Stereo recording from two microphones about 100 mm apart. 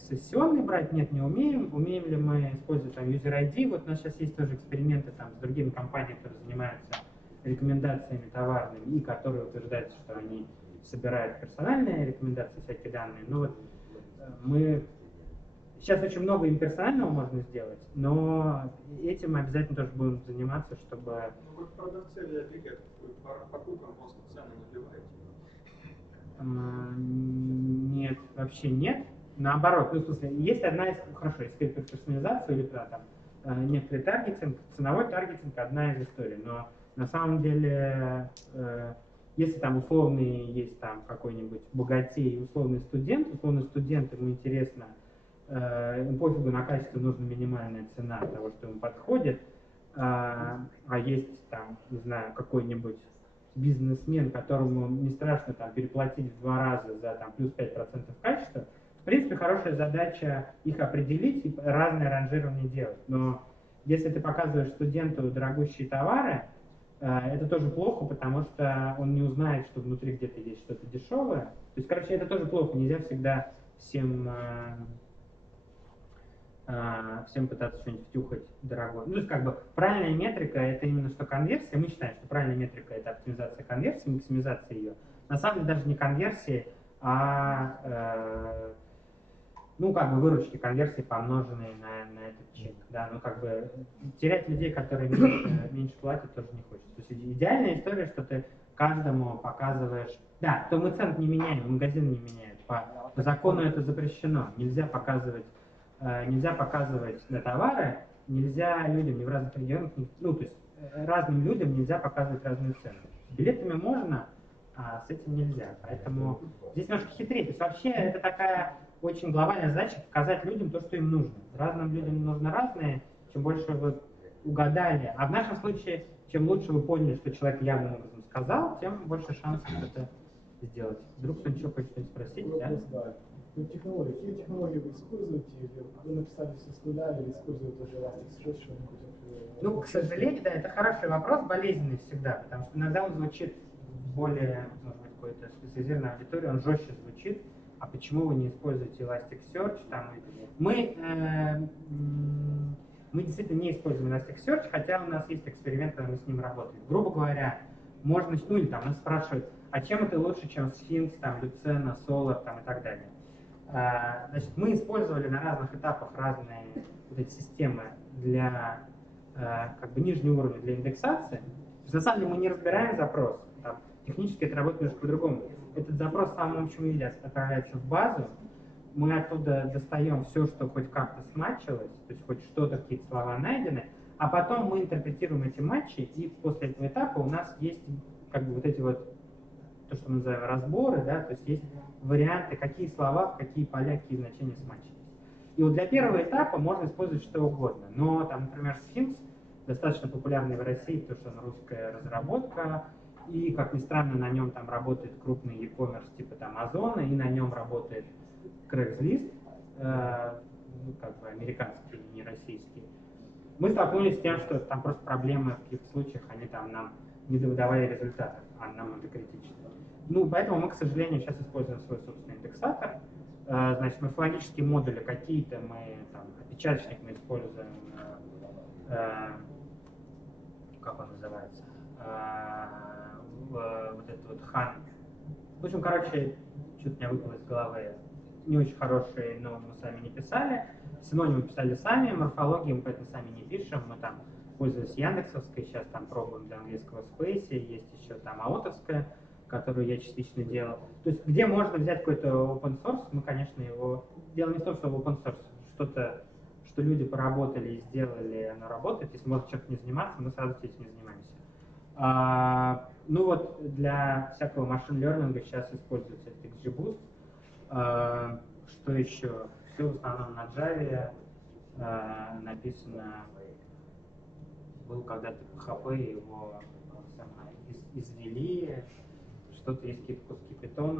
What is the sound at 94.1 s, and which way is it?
Speech, 15° left (ahead or behind).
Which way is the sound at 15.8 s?
15° left (ahead or behind).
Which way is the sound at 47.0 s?
15° left (ahead or behind).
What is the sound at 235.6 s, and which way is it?
A man's voice, 15° left (ahead or behind).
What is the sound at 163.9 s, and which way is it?
Speech, 15° left (ahead or behind).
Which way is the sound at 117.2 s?
15° left (ahead or behind).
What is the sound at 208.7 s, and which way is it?
Speech, 15° left (ahead or behind).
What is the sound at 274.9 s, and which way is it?
Speech, 15° left (ahead or behind).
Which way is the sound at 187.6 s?
15° left (ahead or behind).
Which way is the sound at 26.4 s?
5° left (ahead or behind).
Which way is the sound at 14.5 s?
15° left (ahead or behind).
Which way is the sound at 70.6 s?
15° left (ahead or behind).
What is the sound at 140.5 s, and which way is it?
Speech, 15° left (ahead or behind).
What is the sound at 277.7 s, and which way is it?
Speech, 15° left (ahead or behind).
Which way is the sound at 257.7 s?
15° left (ahead or behind).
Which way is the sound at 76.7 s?
15° left (ahead or behind).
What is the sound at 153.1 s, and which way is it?
Speech, 20° left (ahead or behind).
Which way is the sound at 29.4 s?
15° left (ahead or behind).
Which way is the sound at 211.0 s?
20° left (ahead or behind).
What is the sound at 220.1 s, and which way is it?
A man's voice, 15° left (ahead or behind).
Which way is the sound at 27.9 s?
15° left (ahead or behind).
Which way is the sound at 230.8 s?
10° left (ahead or behind).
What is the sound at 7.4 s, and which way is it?
A man's voice, 15° left (ahead or behind).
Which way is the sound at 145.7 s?
15° left (ahead or behind).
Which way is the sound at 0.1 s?
15° left (ahead or behind).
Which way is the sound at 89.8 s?
10° left (ahead or behind).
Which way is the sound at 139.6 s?
15° left (ahead or behind).